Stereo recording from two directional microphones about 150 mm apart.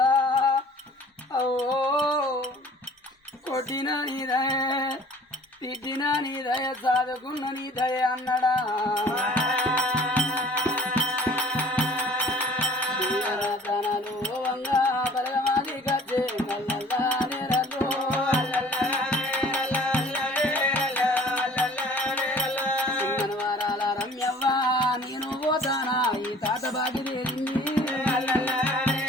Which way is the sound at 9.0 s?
10° left (ahead or behind).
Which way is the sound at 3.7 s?
25° left (ahead or behind).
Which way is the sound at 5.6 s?
30° left (ahead or behind).